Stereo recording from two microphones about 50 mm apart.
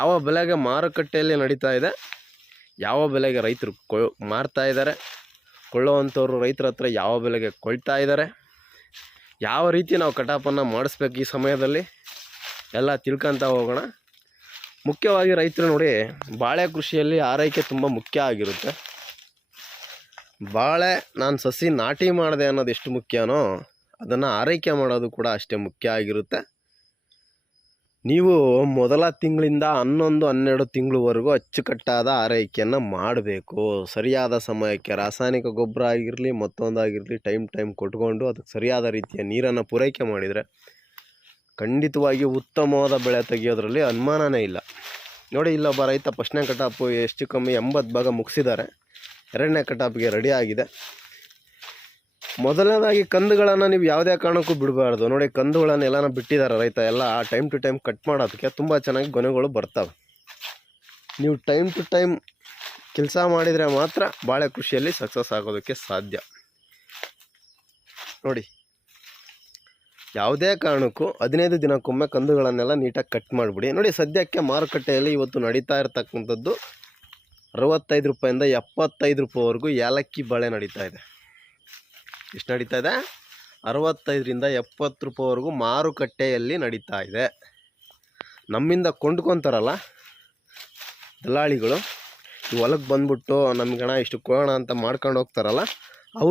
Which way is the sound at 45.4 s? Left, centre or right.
Centre.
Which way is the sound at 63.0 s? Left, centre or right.
Left.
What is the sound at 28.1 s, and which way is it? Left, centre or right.
A man's voice, left.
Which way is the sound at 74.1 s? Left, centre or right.
Left.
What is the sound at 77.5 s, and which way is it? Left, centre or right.
Speech, left.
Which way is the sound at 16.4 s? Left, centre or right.
Centre.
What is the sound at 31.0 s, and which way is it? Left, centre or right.
Speech, left.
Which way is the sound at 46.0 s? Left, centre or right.
Left.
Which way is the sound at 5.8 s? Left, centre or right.
Left.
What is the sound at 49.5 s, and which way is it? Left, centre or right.
Speech, left.